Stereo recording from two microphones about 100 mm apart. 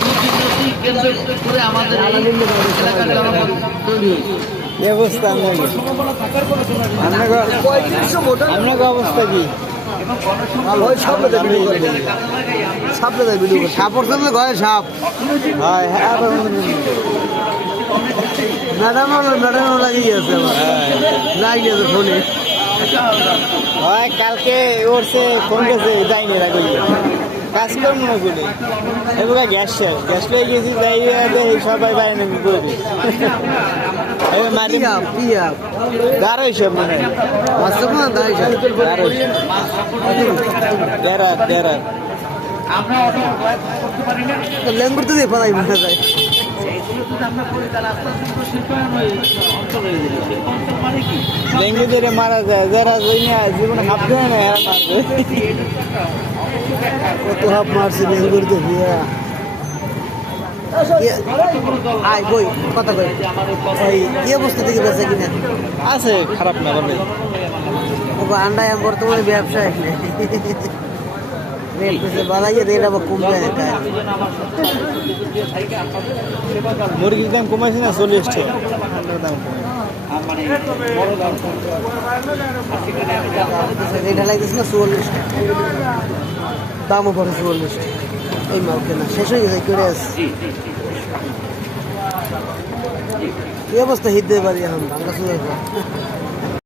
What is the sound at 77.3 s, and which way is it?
Speech, 50° right (ahead or behind).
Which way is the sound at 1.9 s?
35° right (ahead or behind).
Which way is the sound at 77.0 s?
60° right (ahead or behind).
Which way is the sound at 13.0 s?
30° right (ahead or behind).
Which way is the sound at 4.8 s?
45° right (ahead or behind).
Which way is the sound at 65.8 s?
55° right (ahead or behind).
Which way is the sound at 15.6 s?
40° right (ahead or behind).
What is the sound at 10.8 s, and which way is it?
Speech, 20° right (ahead or behind).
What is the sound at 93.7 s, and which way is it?
Speech, 30° right (ahead or behind).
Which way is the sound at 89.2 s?
25° right (ahead or behind).